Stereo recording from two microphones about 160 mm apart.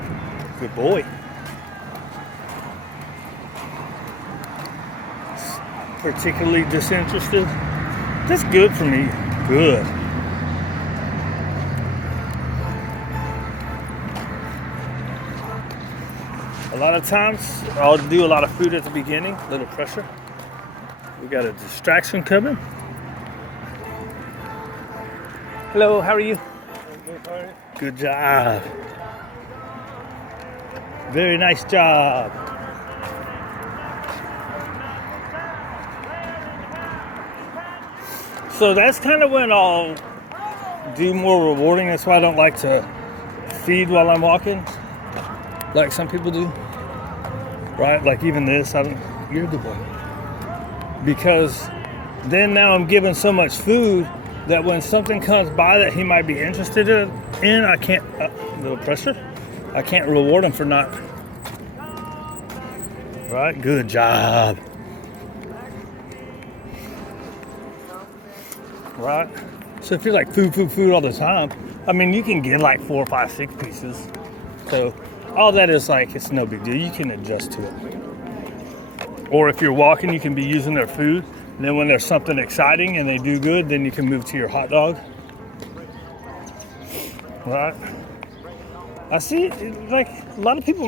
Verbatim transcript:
Good boy. Particularly disinterested. That's good for me. Good. A lot of times I'll do a lot of food at the beginning, a little pressure. We got a distraction coming. Hello, how are you? Good job. Very nice job. So that's kind of when I'll do more rewarding. That's why I don't like to feed while I'm walking, like some people do. Right? Like even this, I don't. You're a good boy. Because then now I'm giving so much food that when something comes by that he might be interested in, I can't. A uh, little pressure. I can't reward him for not. Right? Good job. Right? So if you're like food, food, food all the time, I mean, you can get like four, five, six pieces. So all that is like, it's no big deal. You can adjust to it. Or if you're walking, you can be using their food. And then when there's something exciting and they do good, then you can move to your hot dog. Right? I see, like, a lot of people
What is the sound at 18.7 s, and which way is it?
Speech, 90° left.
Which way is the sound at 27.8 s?
75° left (ahead or behind).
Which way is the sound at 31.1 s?
80° left.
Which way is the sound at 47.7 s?
80° left.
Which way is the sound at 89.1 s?
65° left (ahead or behind).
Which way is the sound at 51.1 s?
85° left.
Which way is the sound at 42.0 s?
90° left.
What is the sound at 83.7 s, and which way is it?
Speech, 90° left.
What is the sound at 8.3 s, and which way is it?
Speech, 55° left (ahead or behind).